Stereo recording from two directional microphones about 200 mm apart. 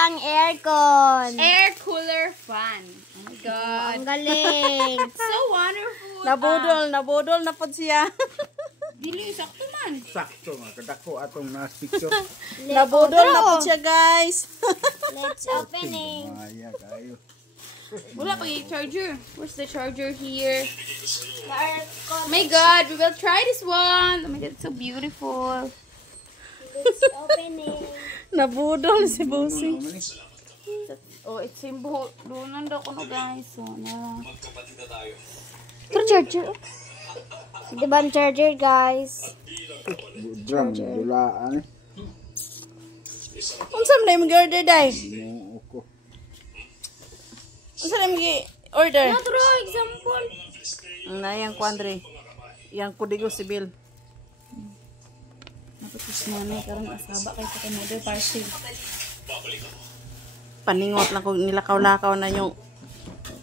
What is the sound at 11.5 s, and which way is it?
Speech, 10° right (ahead or behind).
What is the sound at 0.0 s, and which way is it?
Speech, 5° left (ahead or behind).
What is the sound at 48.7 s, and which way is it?
Speech, 25° right (ahead or behind).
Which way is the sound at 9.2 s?
40° right (ahead or behind).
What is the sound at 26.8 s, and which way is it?
A woman's voice, 25° right (ahead or behind).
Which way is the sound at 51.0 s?
10° right (ahead or behind).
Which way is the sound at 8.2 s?
5° right (ahead or behind).